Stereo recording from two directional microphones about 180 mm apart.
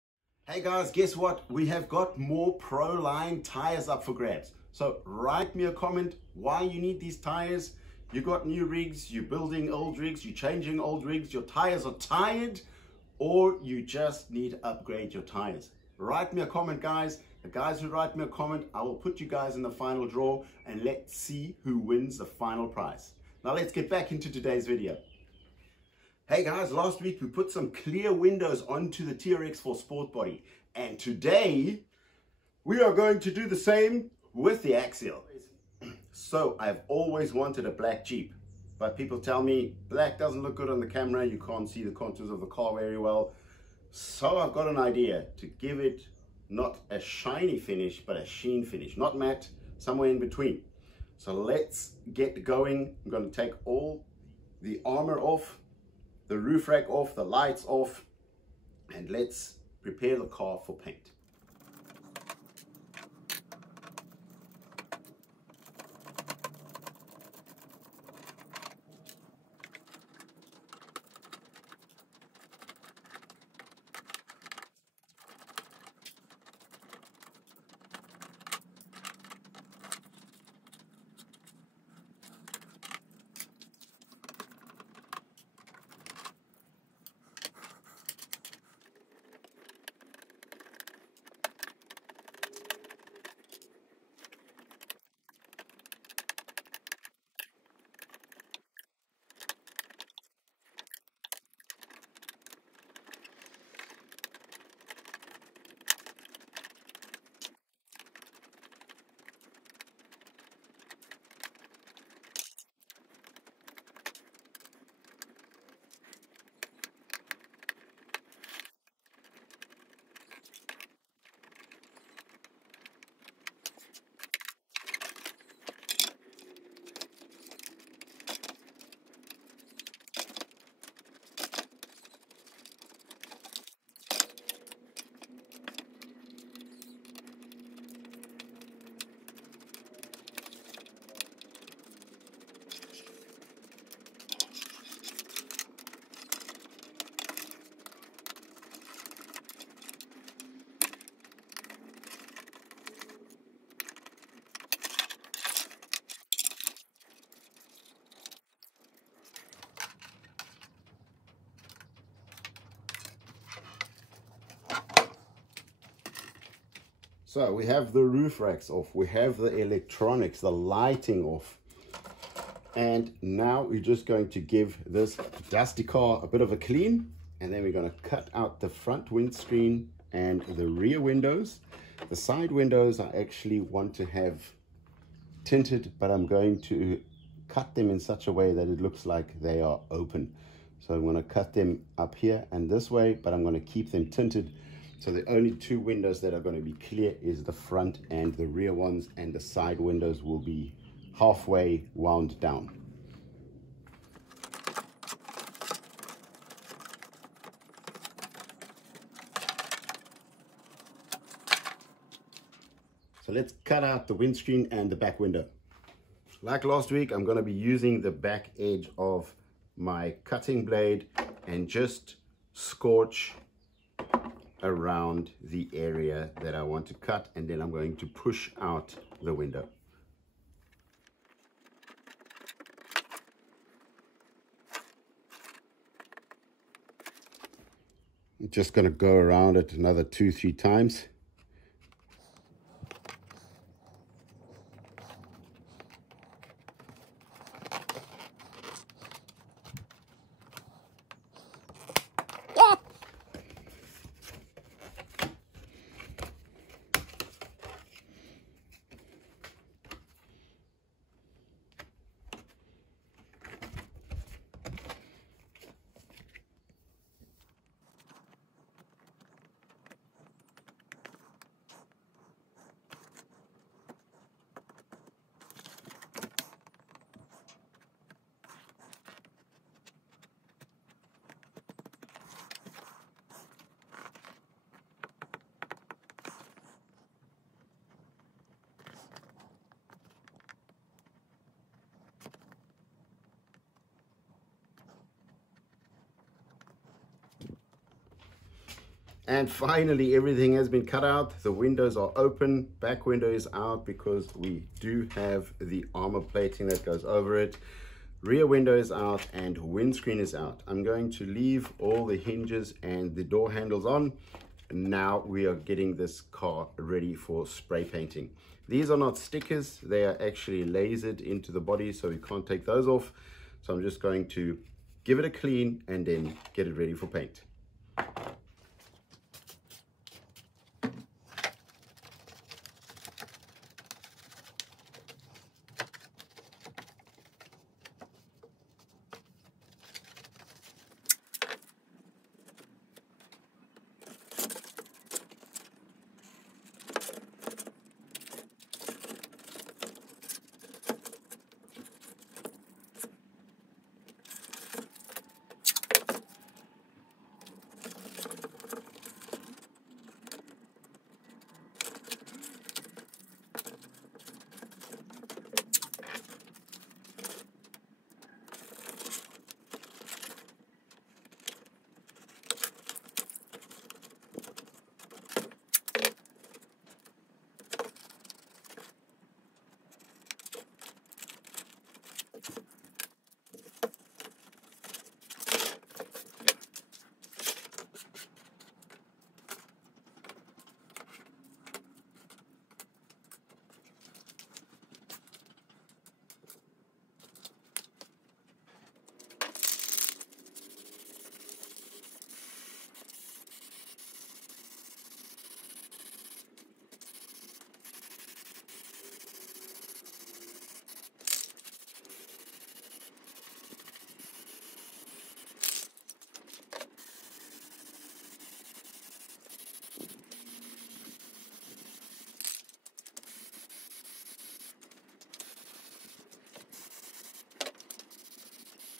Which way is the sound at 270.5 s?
Centre (ahead or behind).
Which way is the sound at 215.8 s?
Centre (ahead or behind).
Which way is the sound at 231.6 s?
Centre (ahead or behind).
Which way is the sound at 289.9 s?
Centre (ahead or behind).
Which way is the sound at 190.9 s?
35° right (ahead or behind).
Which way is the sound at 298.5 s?
Centre (ahead or behind).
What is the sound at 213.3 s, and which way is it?
Speech, 45° right (ahead or behind).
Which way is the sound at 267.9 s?
Centre (ahead or behind).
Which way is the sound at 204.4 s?
Centre (ahead or behind).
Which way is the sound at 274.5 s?
Centre (ahead or behind).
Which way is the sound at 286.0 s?
5° right (ahead or behind).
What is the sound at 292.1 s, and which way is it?
Vehicle, 5° right (ahead or behind).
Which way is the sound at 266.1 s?
15° right (ahead or behind).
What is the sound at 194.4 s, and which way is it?
Speech, 55° right (ahead or behind).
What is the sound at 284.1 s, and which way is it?
Computer keyboard, 5° right (ahead or behind).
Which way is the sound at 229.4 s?
15° right (ahead or behind).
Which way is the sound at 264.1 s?
Centre (ahead or behind).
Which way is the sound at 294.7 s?
20° right (ahead or behind).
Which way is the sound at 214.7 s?
55° right (ahead or behind).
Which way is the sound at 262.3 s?
Centre (ahead or behind).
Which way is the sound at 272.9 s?
5° right (ahead or behind).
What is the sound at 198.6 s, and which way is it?
Speech, 55° right (ahead or behind).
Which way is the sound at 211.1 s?
Centre (ahead or behind).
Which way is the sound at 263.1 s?
Centre (ahead or behind).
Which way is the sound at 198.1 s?
35° right (ahead or behind).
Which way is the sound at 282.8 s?
15° right (ahead or behind).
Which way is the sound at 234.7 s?
Centre (ahead or behind).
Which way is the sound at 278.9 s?
5° right (ahead or behind).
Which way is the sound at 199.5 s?
35° right (ahead or behind).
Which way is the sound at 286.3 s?
15° right (ahead or behind).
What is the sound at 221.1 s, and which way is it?
Speech, centre (ahead or behind).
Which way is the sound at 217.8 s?
15° right (ahead or behind).